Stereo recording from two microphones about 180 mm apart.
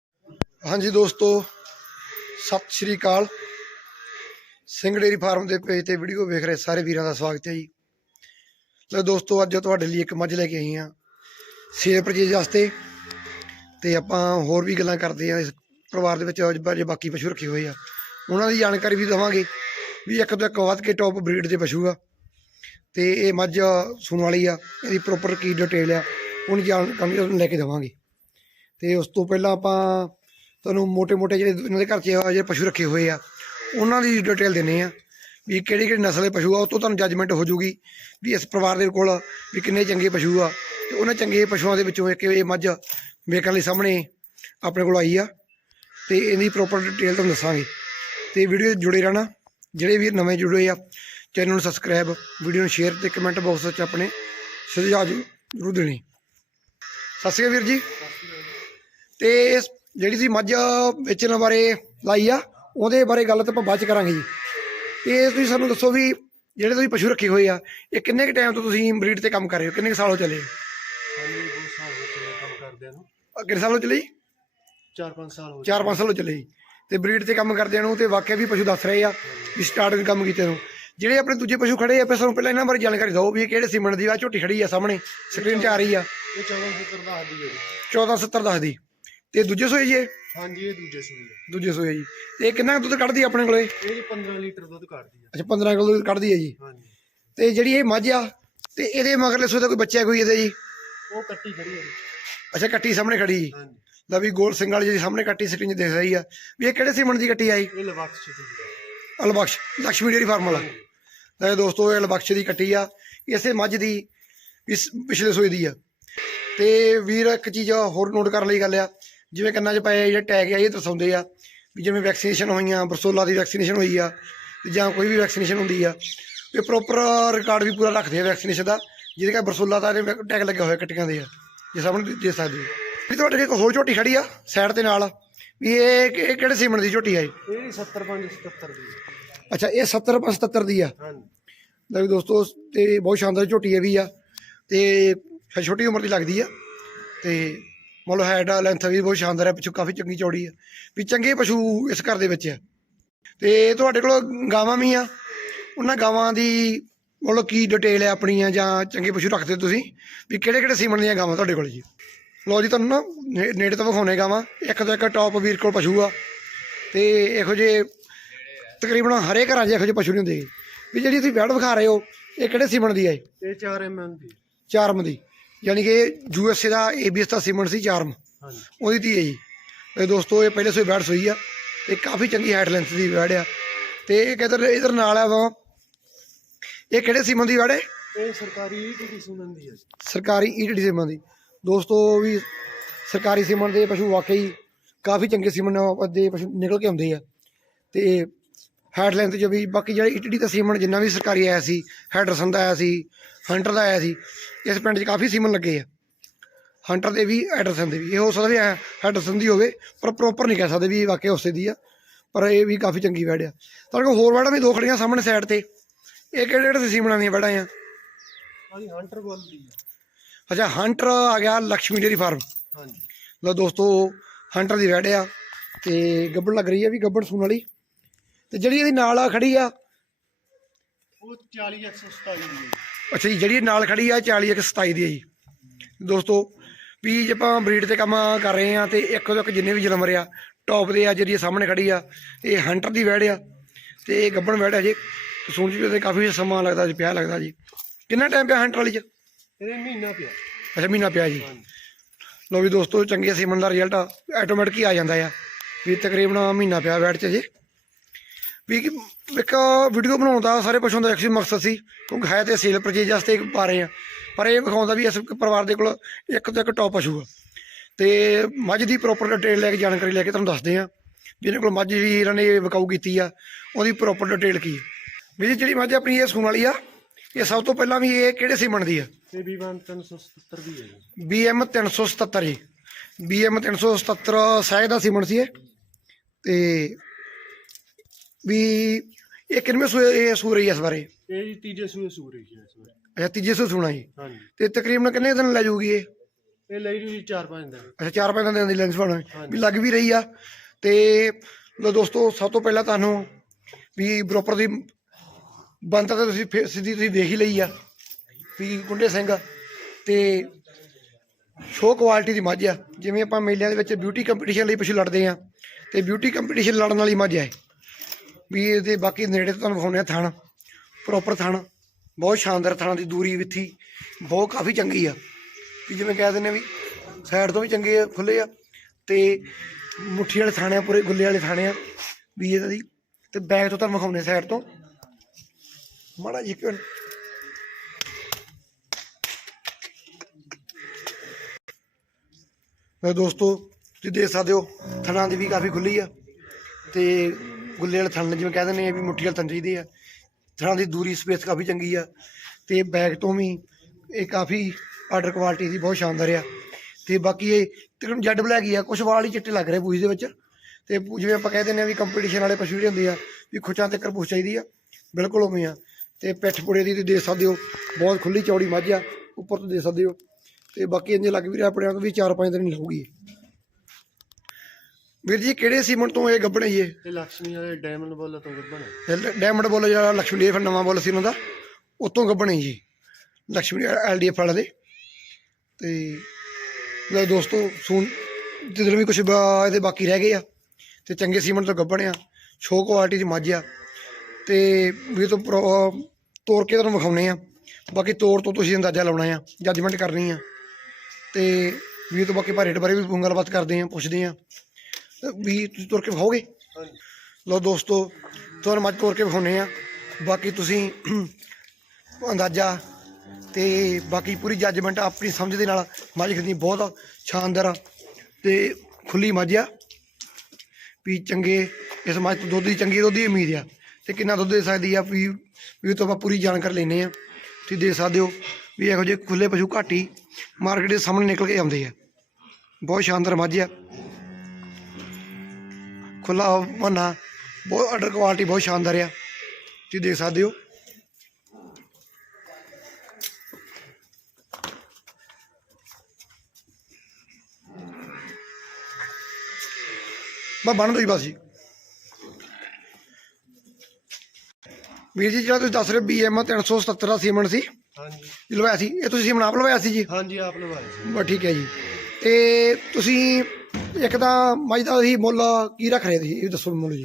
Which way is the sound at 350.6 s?
5° left (ahead or behind).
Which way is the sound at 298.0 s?
10° left (ahead or behind).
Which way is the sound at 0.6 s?
10° left (ahead or behind).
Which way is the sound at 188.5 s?
20° left (ahead or behind).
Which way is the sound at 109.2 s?
5° left (ahead or behind).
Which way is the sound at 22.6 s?
5° left (ahead or behind).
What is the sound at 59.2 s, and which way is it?
Speech, 5° left (ahead or behind).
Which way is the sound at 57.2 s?
5° left (ahead or behind).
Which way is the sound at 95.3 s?
Centre (ahead or behind).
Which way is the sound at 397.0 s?
5° left (ahead or behind).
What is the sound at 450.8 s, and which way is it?
A man's voice, 10° left (ahead or behind).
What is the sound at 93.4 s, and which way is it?
A man's voice, 10° left (ahead or behind).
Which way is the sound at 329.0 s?
5° left (ahead or behind).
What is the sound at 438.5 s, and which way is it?
Music, 5° left (ahead or behind).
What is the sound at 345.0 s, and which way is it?
A man's voice, 10° left (ahead or behind).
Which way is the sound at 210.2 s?
5° left (ahead or behind).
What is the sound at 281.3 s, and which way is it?
Speech, 5° left (ahead or behind).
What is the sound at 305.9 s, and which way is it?
A man's voice, 10° left (ahead or behind).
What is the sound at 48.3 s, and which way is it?
Speech, 5° left (ahead or behind).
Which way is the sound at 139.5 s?
Centre (ahead or behind).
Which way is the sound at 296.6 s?
5° right (ahead or behind).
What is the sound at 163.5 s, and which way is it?
A man's voice, 5° left (ahead or behind).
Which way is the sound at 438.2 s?
5° left (ahead or behind).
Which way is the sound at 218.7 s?
25° left (ahead or behind).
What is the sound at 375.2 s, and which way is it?
A man's voice, 10° left (ahead or behind).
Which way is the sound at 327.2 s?
20° left (ahead or behind).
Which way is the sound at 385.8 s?
5° left (ahead or behind).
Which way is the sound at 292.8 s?
10° left (ahead or behind).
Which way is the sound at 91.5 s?
5° left (ahead or behind).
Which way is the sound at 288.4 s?
5° left (ahead or behind).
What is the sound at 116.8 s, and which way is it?
Speech, 5° left (ahead or behind).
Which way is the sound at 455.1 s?
5° left (ahead or behind).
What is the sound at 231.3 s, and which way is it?
Speech, 50° left (ahead or behind).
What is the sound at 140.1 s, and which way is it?
A man's voice, centre (ahead or behind).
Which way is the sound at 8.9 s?
5° left (ahead or behind).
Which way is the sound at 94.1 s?
25° left (ahead or behind).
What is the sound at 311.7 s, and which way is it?
A man's voice, 5° left (ahead or behind).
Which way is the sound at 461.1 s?
5° left (ahead or behind).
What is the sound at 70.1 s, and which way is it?
A man's voice, 10° left (ahead or behind).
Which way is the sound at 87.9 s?
5° left (ahead or behind).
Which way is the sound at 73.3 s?
5° left (ahead or behind).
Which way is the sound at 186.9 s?
5° left (ahead or behind).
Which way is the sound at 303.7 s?
5° left (ahead or behind).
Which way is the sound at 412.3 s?
10° left (ahead or behind).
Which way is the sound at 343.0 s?
10° left (ahead or behind).